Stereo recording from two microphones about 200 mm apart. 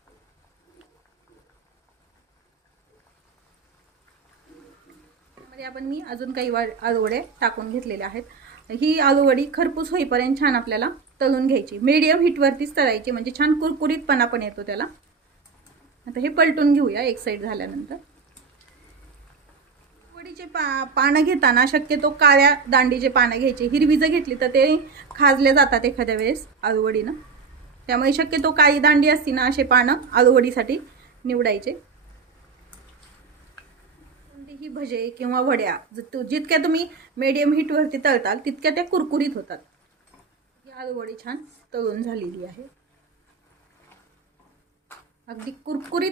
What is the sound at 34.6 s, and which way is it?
A woman's voice, 50° right (ahead or behind).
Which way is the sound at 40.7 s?
50° right (ahead or behind).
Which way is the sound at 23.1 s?
55° right (ahead or behind).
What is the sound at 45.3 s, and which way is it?
A woman's voice, 50° right (ahead or behind).